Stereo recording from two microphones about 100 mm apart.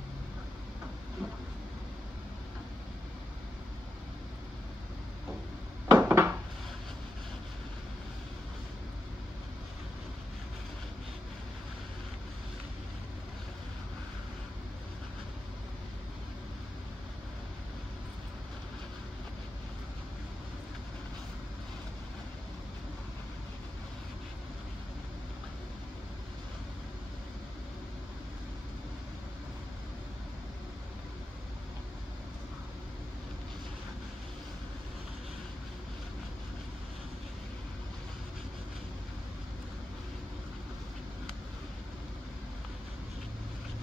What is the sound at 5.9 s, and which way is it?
Dishes, 25° right (ahead or behind).